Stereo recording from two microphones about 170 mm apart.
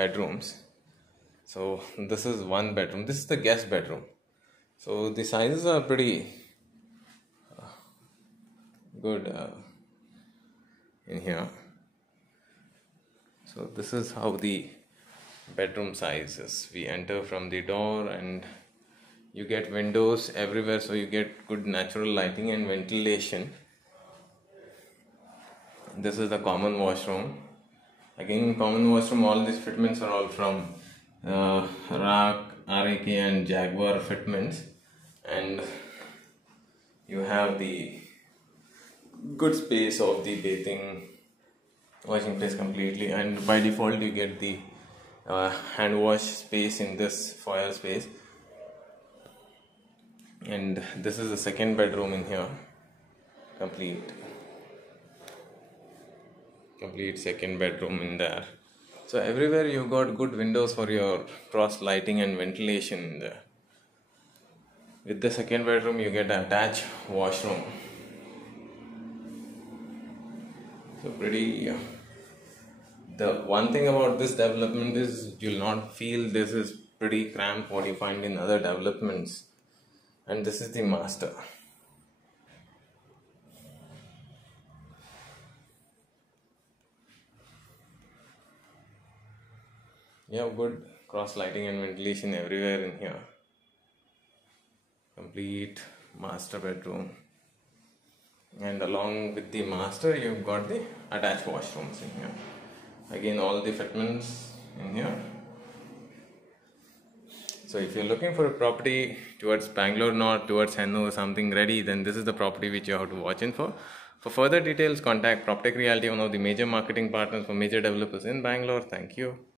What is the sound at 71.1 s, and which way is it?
Speech, 10° left (ahead or behind).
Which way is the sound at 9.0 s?
25° left (ahead or behind).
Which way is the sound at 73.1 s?
15° left (ahead or behind).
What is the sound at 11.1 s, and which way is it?
A man's voice, 20° left (ahead or behind).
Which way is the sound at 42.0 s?
25° left (ahead or behind).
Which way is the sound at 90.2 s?
30° left (ahead or behind).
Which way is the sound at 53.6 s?
15° left (ahead or behind).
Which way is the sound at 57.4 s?
Centre (ahead or behind).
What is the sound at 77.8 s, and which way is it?
Speech, 15° left (ahead or behind).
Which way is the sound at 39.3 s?
20° left (ahead or behind).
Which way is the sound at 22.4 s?
25° left (ahead or behind).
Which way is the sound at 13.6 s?
5° left (ahead or behind).